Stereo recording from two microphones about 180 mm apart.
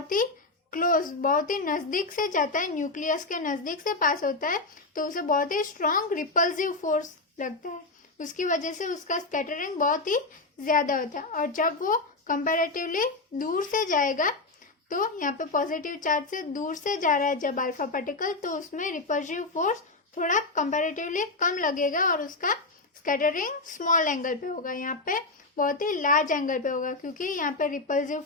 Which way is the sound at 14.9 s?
45° left (ahead or behind).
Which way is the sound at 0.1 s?
50° left (ahead or behind).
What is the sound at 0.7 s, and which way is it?
A woman's voice, 50° left (ahead or behind).